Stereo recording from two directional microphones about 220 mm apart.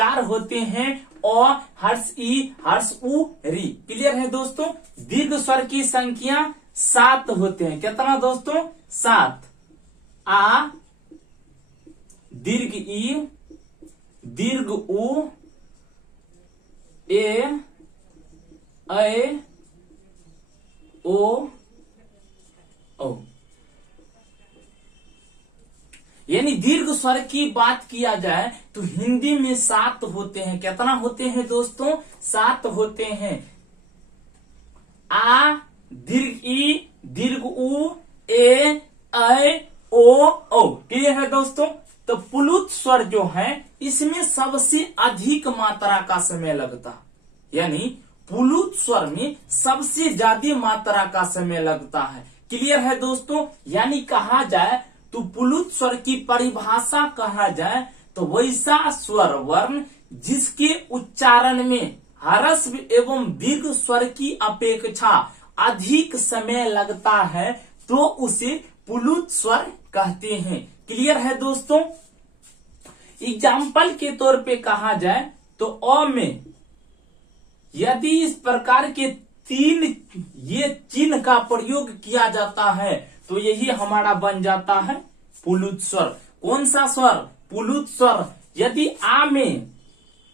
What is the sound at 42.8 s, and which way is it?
A woman's voice, 10° left (ahead or behind).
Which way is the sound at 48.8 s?
10° left (ahead or behind).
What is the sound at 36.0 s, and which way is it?
A woman's voice, 10° left (ahead or behind).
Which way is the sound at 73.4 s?
5° left (ahead or behind).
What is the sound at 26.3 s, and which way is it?
A woman's voice, 10° left (ahead or behind).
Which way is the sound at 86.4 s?
10° left (ahead or behind).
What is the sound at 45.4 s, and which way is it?
A woman's voice, 15° left (ahead or behind).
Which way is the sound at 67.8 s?
10° left (ahead or behind).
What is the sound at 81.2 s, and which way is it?
Speech, 15° left (ahead or behind).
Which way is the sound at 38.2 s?
10° left (ahead or behind).